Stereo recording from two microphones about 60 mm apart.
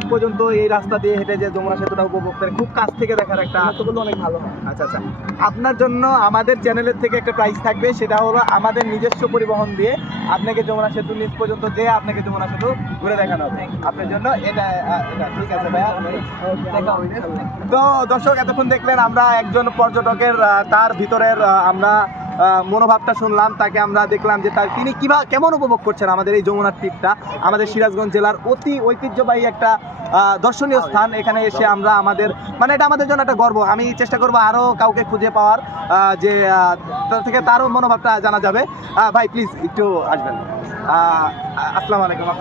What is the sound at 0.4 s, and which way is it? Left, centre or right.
Speech, right.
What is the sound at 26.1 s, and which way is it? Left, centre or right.
Speech, right.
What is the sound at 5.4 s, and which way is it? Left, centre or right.
A man's voice, right.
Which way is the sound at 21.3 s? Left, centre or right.
Right.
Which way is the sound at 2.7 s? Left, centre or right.
Right.